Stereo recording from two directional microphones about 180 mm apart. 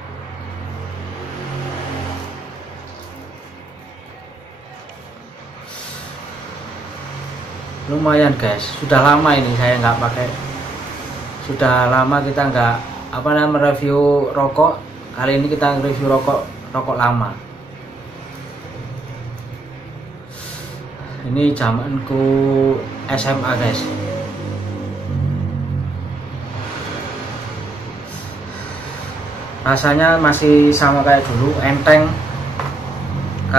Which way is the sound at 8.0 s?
5° left (ahead or behind).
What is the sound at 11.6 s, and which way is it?
Speech, 5° left (ahead or behind).